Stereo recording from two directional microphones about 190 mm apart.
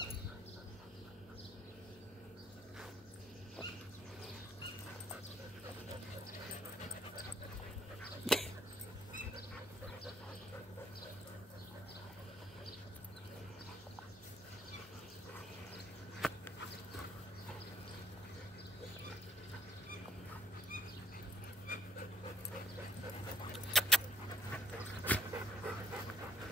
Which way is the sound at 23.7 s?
Centre (ahead or behind).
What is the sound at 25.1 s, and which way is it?
Dog, 10° left (ahead or behind).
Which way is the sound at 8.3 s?
Centre (ahead or behind).